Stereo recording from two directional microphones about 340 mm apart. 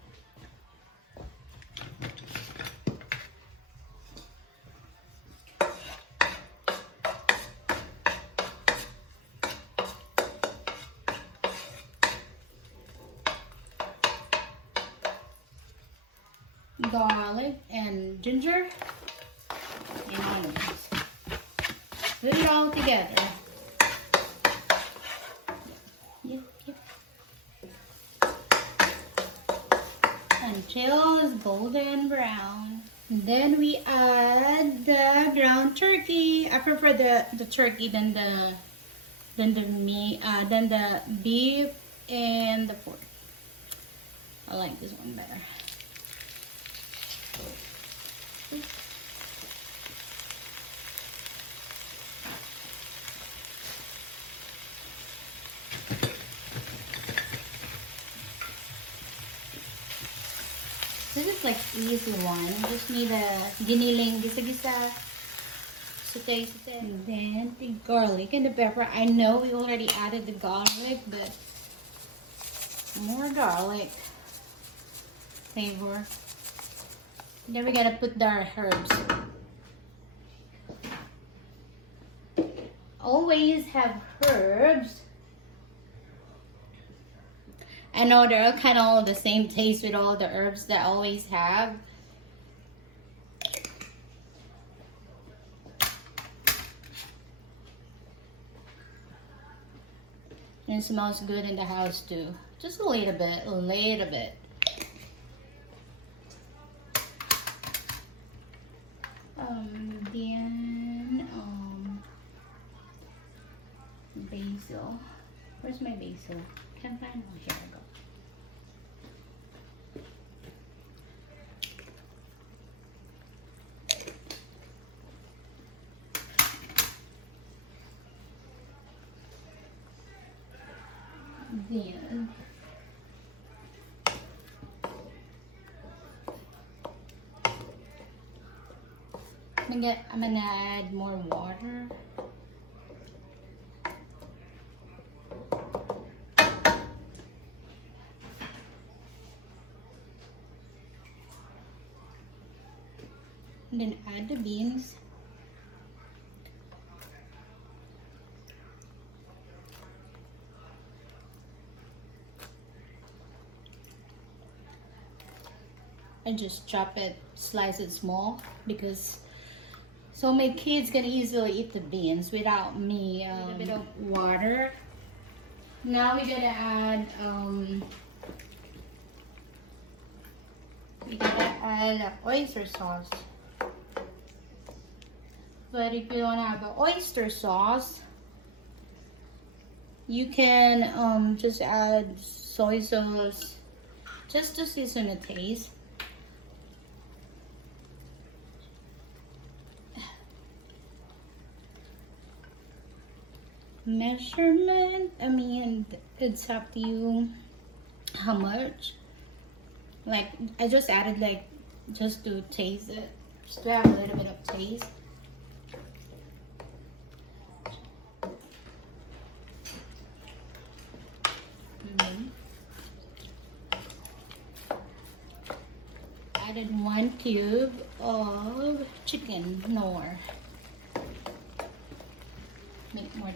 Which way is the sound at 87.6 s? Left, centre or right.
Centre.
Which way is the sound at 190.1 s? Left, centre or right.
Centre.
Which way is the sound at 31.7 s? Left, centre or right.
Centre.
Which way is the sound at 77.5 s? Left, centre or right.
Centre.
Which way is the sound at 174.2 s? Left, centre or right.
Right.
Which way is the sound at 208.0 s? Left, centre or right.
Centre.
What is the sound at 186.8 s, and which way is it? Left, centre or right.
A woman's voice, centre.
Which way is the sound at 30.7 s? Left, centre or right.
Centre.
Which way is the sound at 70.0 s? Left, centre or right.
Centre.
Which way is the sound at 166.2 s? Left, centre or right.
Centre.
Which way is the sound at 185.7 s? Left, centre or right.
Centre.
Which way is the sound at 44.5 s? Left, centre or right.
Centre.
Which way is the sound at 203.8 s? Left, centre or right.
Centre.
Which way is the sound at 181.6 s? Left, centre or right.
Centre.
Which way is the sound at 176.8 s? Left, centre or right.
Right.